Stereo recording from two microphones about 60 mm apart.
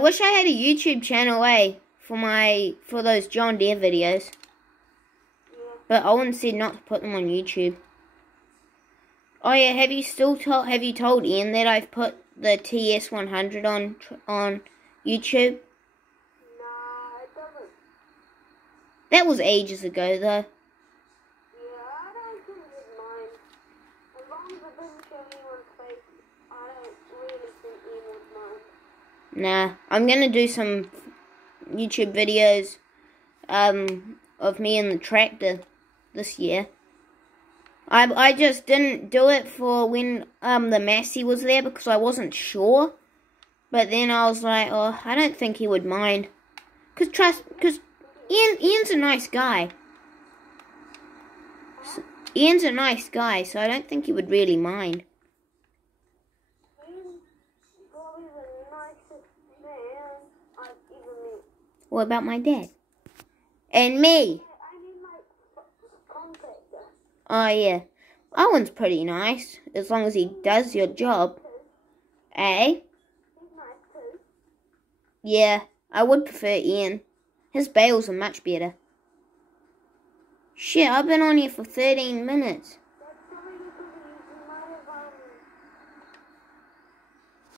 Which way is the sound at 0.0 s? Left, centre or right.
Left.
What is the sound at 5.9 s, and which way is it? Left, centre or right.
Speech, left.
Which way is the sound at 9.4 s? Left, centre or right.
Left.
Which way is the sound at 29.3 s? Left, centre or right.
Centre.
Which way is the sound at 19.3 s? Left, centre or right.
Left.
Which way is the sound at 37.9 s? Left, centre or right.
Left.